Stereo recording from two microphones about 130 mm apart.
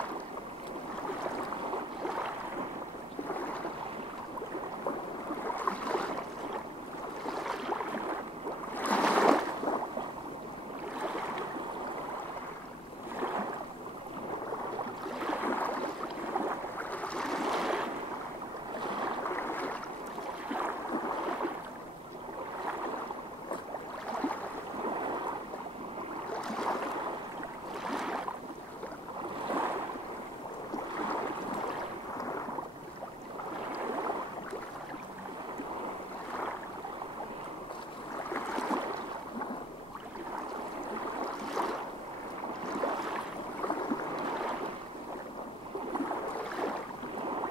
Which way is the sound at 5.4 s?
10° left (ahead or behind).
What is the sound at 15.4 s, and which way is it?
Boat, 15° left (ahead or behind).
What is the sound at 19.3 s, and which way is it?
Boat, 15° left (ahead or behind).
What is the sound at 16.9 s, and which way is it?
Boat, 10° left (ahead or behind).